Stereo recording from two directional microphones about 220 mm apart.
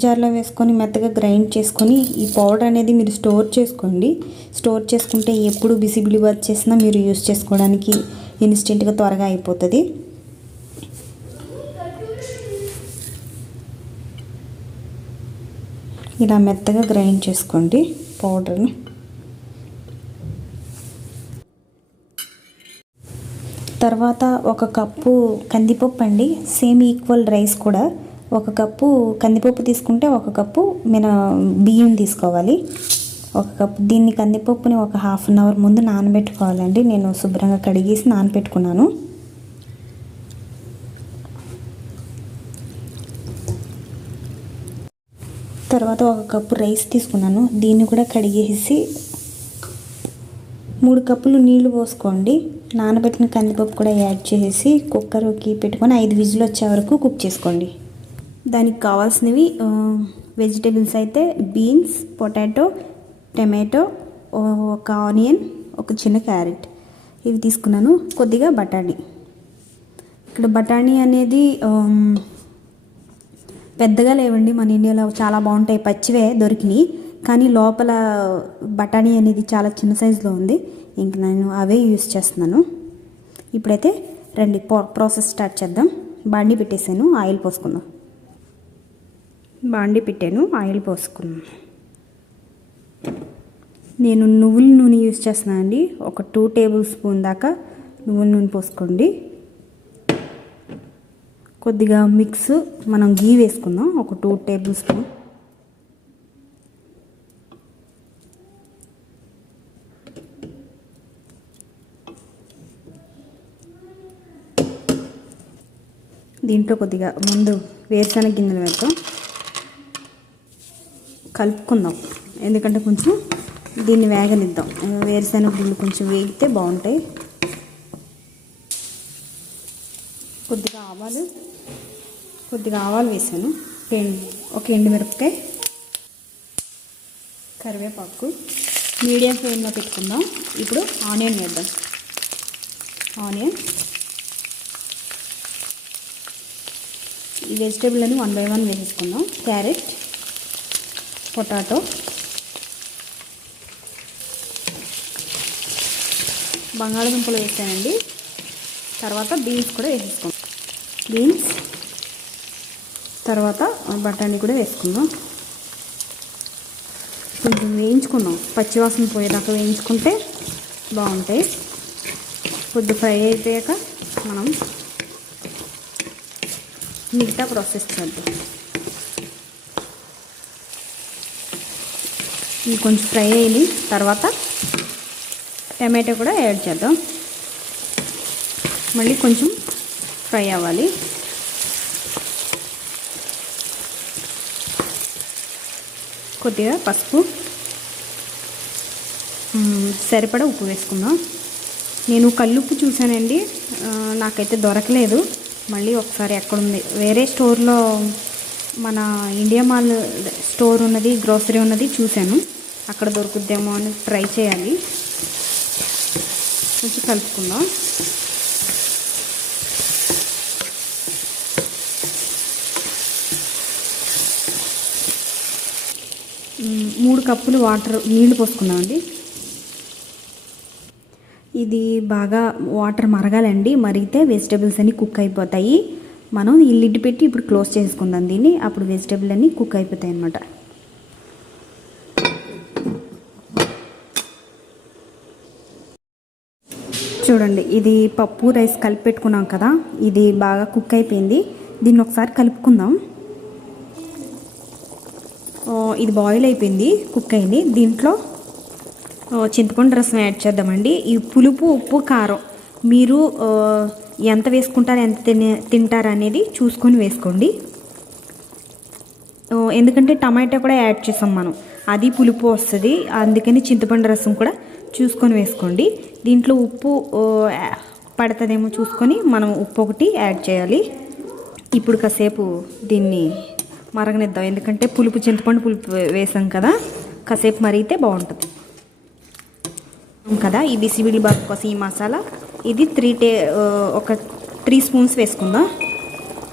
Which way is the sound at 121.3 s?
10° left (ahead or behind).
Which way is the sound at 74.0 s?
20° left (ahead or behind).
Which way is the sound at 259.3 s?
Centre (ahead or behind).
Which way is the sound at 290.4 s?
5° left (ahead or behind).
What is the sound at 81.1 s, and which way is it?
A woman's voice, 15° left (ahead or behind).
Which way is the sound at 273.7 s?
Centre (ahead or behind).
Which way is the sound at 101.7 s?
10° left (ahead or behind).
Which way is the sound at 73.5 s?
25° left (ahead or behind).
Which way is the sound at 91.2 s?
Centre (ahead or behind).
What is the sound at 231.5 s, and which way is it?
Speech, 10° left (ahead or behind).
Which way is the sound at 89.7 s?
5° left (ahead or behind).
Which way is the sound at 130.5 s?
15° left (ahead or behind).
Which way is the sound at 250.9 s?
15° left (ahead or behind).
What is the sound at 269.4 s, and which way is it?
A woman's voice, centre (ahead or behind).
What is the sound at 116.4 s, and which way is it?
Speech, 10° left (ahead or behind).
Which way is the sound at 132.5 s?
20° left (ahead or behind).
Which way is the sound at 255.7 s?
5° left (ahead or behind).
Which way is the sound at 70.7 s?
20° left (ahead or behind).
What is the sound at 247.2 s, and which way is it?
Speech, 10° left (ahead or behind).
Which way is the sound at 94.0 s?
10° left (ahead or behind).